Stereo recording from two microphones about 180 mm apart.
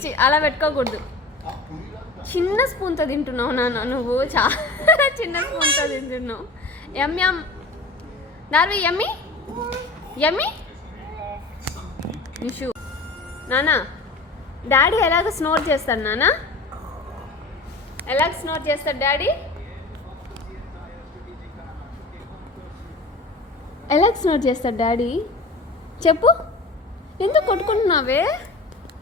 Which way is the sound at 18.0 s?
10° left (ahead or behind).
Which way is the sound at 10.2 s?
10° left (ahead or behind).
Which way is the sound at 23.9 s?
40° left (ahead or behind).